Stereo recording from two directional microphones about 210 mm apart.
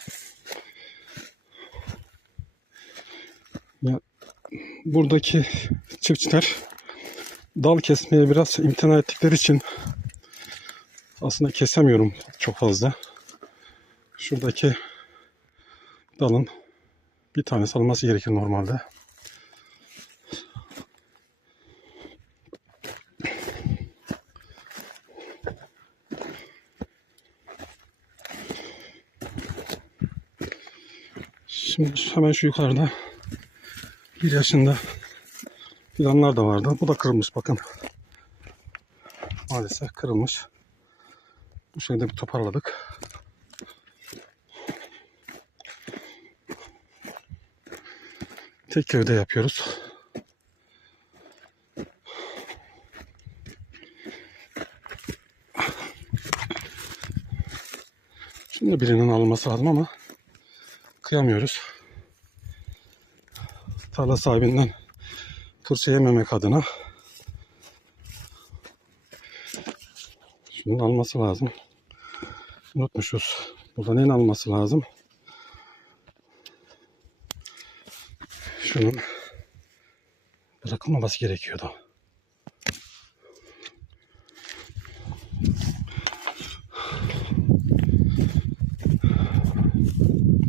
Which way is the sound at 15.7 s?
35° left (ahead or behind).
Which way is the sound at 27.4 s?
40° right (ahead or behind).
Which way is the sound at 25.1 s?
35° left (ahead or behind).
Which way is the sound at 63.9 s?
30° left (ahead or behind).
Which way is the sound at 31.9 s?
25° left (ahead or behind).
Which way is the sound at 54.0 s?
50° right (ahead or behind).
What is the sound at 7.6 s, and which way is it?
Speech, 35° left (ahead or behind).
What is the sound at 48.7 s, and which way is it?
Speech, 15° left (ahead or behind).